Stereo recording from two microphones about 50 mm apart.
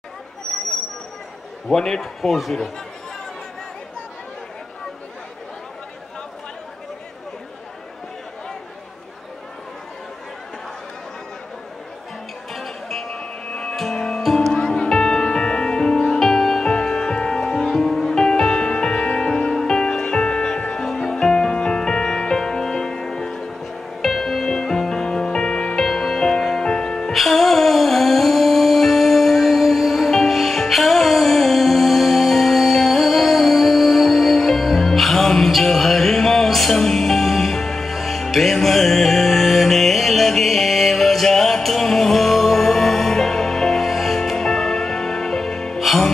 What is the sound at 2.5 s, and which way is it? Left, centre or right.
Chatter, centre.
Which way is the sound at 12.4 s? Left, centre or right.
Centre.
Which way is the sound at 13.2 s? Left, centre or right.
Centre.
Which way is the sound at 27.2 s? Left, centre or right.
Centre.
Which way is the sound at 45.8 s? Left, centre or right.
Centre.